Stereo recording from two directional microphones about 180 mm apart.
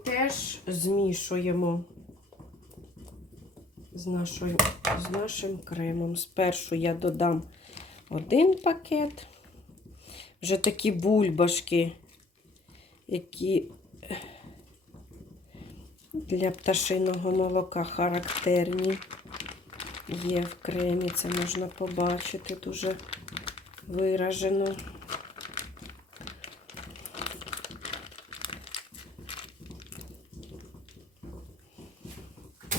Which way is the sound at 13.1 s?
35° left (ahead or behind).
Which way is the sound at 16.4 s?
35° left (ahead or behind).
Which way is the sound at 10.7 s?
35° left (ahead or behind).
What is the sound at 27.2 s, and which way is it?
Typing, 35° left (ahead or behind).